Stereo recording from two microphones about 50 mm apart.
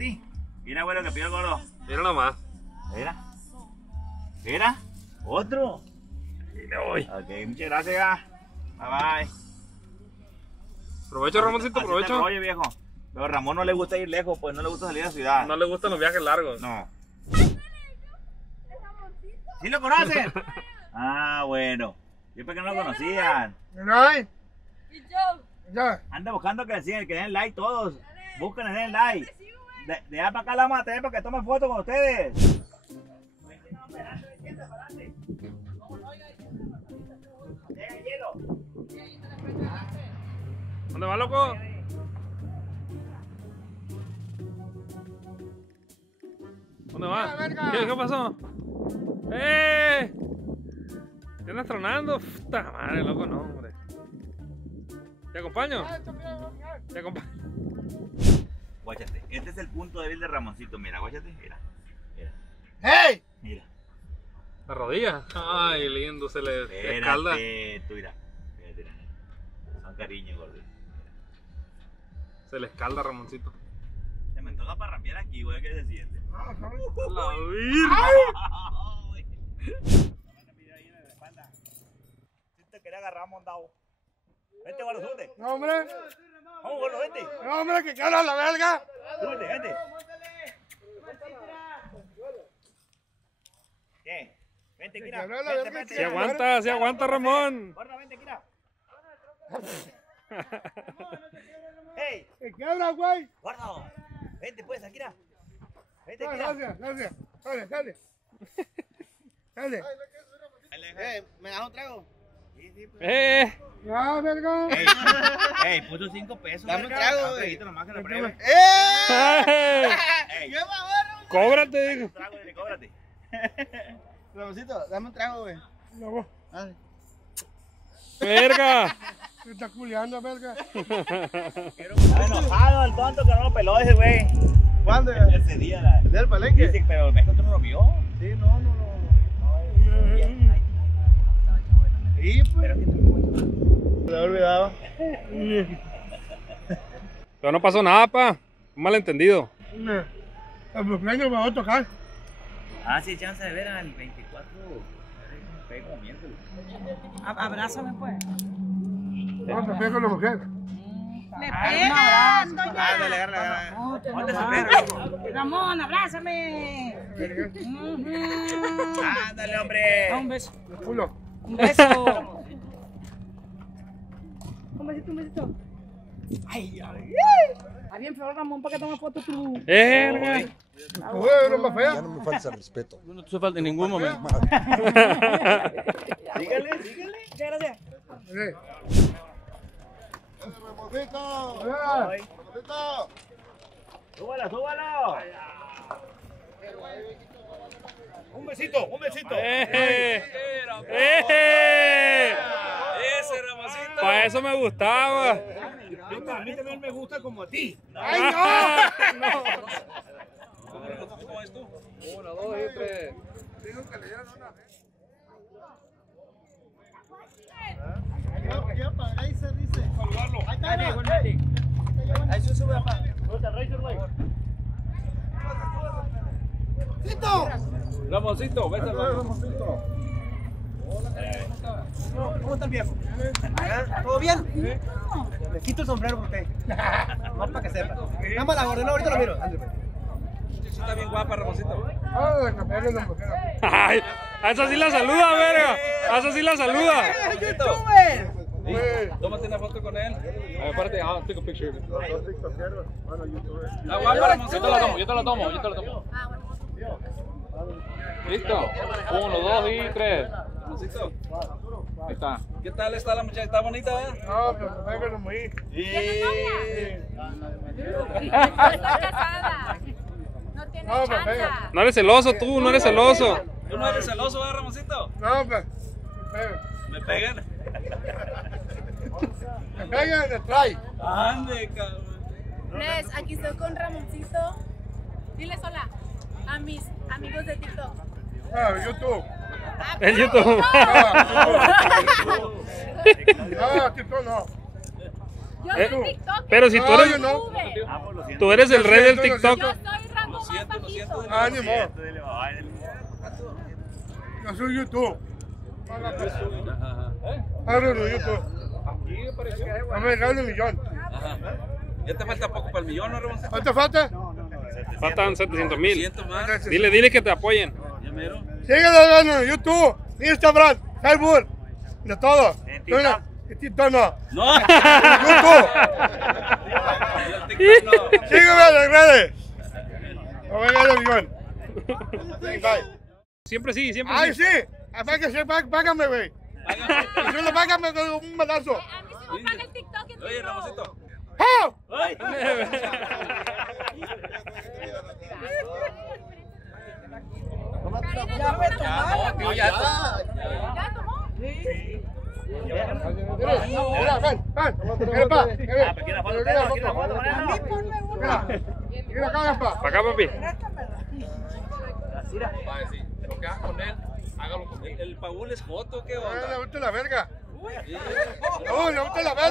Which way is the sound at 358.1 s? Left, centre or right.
Centre.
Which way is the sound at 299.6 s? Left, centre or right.
Left.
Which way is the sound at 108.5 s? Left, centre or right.
Centre.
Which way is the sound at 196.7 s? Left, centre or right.
Centre.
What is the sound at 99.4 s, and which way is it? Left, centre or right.
A man's voice, centre.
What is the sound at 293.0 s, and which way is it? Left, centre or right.
Speech, centre.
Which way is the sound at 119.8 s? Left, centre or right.
Centre.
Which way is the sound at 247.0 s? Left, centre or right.
Left.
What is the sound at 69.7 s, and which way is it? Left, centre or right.
Music, centre.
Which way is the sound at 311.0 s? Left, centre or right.
Centre.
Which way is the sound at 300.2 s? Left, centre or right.
Centre.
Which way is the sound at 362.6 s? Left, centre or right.
Centre.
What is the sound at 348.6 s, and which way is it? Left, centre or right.
Speech, centre.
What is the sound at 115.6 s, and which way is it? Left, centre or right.
Speech, centre.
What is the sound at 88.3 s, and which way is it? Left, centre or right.
A man's voice, centre.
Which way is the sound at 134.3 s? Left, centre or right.
Centre.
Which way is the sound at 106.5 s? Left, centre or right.
Right.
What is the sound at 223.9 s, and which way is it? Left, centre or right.
Vehicle, centre.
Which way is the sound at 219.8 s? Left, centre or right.
Centre.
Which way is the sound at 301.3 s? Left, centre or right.
Centre.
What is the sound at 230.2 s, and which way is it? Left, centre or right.
Sheep, right.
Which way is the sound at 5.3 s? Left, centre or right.
Centre.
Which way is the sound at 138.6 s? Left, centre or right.
Right.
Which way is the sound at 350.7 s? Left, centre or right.
Centre.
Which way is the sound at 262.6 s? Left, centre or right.
Centre.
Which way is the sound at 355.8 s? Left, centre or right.
Right.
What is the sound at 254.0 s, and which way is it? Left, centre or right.
A man's voice, left.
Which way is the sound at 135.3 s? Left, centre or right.
Centre.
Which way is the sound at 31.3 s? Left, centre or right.
Right.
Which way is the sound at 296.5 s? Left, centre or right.
Centre.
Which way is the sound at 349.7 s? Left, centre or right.
Right.